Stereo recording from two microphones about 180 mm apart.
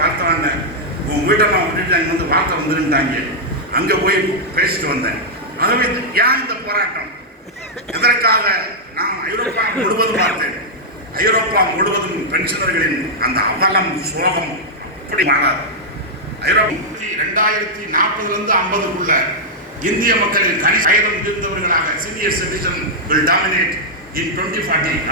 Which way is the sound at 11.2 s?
55° right (ahead or behind).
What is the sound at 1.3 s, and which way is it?
A man's voice, 55° right (ahead or behind).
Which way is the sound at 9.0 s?
60° right (ahead or behind).